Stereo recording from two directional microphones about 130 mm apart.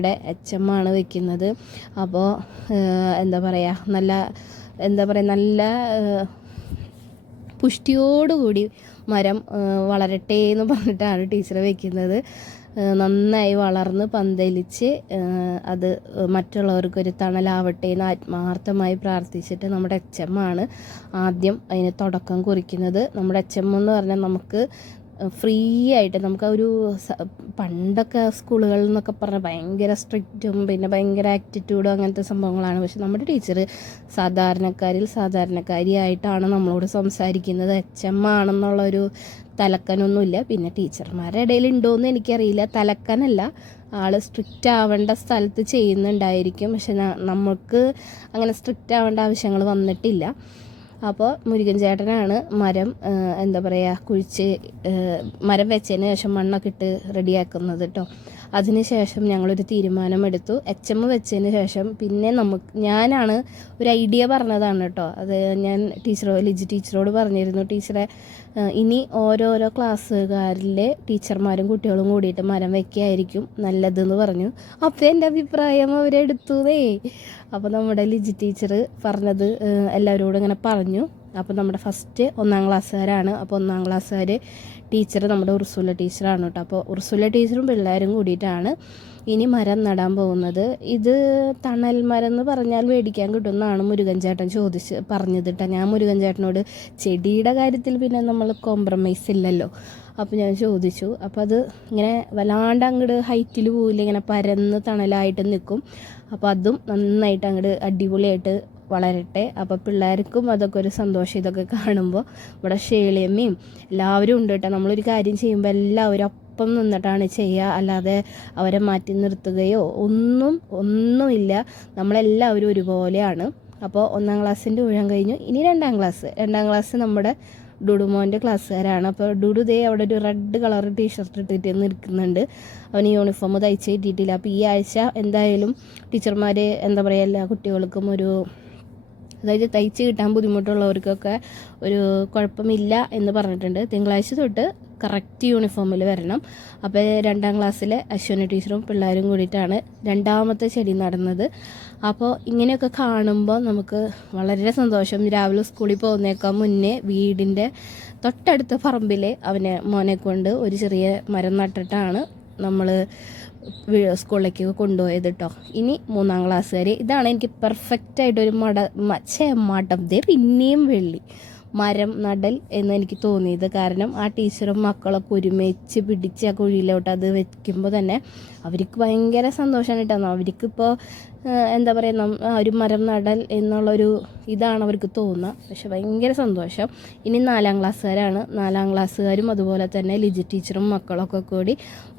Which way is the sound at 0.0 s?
30° left (ahead or behind).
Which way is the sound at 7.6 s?
20° left (ahead or behind).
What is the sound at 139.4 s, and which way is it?
A woman's voice, 20° left (ahead or behind).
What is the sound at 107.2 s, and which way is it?
A woman's voice, 20° left (ahead or behind).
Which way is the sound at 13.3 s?
25° left (ahead or behind).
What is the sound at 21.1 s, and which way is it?
Speech, 25° left (ahead or behind).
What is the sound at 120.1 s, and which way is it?
Speech, 5° left (ahead or behind).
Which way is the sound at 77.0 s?
20° left (ahead or behind).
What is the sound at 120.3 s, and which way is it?
A woman's voice, 20° left (ahead or behind).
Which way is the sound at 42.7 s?
25° left (ahead or behind).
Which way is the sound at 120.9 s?
5° left (ahead or behind).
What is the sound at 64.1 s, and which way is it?
A woman's voice, 20° left (ahead or behind).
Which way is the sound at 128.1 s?
20° left (ahead or behind).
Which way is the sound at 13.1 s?
10° left (ahead or behind).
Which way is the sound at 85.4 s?
20° left (ahead or behind).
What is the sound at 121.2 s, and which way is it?
A woman's voice, 20° left (ahead or behind).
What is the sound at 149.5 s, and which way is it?
A woman's voice, 20° left (ahead or behind).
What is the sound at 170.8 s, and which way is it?
A woman's voice, 30° left (ahead or behind).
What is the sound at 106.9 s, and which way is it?
Speech, centre (ahead or behind).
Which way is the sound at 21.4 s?
25° left (ahead or behind).